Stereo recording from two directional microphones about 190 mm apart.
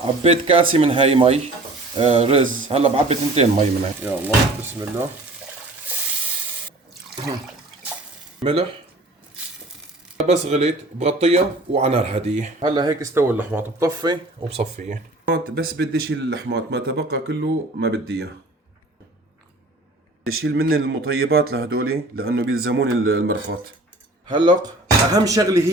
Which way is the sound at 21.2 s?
55° right (ahead or behind).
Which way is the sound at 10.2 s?
35° right (ahead or behind).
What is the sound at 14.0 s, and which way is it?
Speech, 30° right (ahead or behind).